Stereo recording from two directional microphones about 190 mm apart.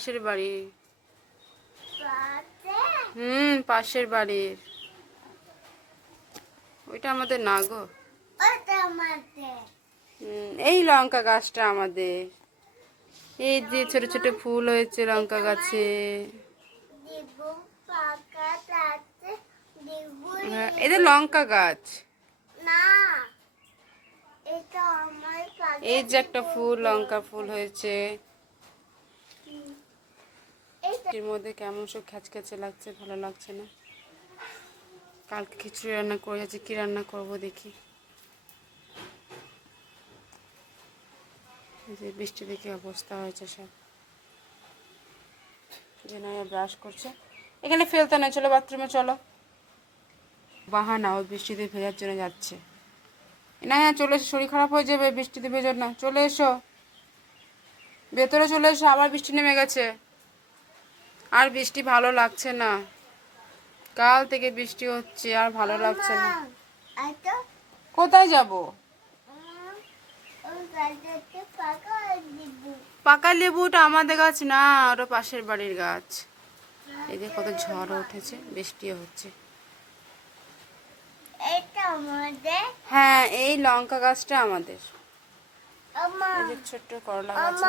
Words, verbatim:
পাশের বাড়ির হুম পাশের বাড়ির ওইটা আমাদের না গো এই লঙ্কা গাছটা আমাদের এই যে ছোট ছোট ফুল হয়েছে লঙ্কা গাছে এদের লঙ্কা গাছ এই যে একটা ফুল লঙ্কা ফুল হয়েছে এর মধ্যে কেমন সব খ্যাচখ্যাচে লাগছে ভালো লাগছে না কালকে খিচুড়ি রান্না করে যাচ্ছি কি রান্না করবো দেখি যে বৃষ্টি দেখে অবস্থা হয়েছে সব যে না ব্রাশ করছে এখানে ফেলতে না চলো বাথরুমে চলো বাহানা ওই বৃষ্টিতে ভেজার জন্য যাচ্ছে না হ্যাঁ চলে এসো শরীর খারাপ হয়ে যাবে বৃষ্টিতে ভেজার না চলে এসো ভেতরে চলে এসো আবার বৃষ্টি নেমে গেছে আর বৃষ্টি ভালো লাগছে না কাল থেকে বৃষ্টি হচ্ছে আর ভালো লাগছে না কোথায় যাব পাকা লেবুটা আমাদের গাছ না ওটা পাশের বাড়ির গাছ এই যে কত ঝড় উঠেছে বৃষ্টিও হচ্ছে হ্যাঁ এই লঙ্কা গাছটা আমাদের ছোট্ট করলা গাছ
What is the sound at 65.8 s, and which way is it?
A child's voice, 10° left (ahead or behind).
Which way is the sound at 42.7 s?
5° left (ahead or behind).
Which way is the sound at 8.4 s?
60° right (ahead or behind).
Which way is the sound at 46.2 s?
15° left (ahead or behind).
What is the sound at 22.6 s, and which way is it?
Babbling, 60° right (ahead or behind).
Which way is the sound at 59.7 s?
Centre (ahead or behind).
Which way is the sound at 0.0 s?
5° left (ahead or behind).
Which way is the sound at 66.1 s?
15° right (ahead or behind).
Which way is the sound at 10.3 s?
10° left (ahead or behind).